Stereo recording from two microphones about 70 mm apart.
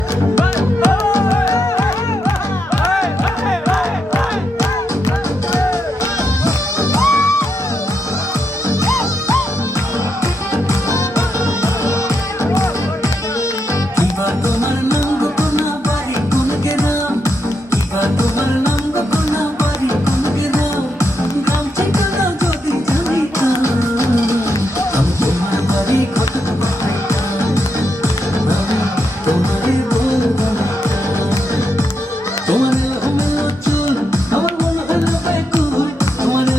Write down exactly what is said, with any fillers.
তোমার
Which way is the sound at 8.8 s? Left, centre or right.
Left.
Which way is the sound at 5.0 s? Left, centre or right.
Left.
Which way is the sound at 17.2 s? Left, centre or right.
Left.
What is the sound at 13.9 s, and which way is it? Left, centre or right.
Music, left.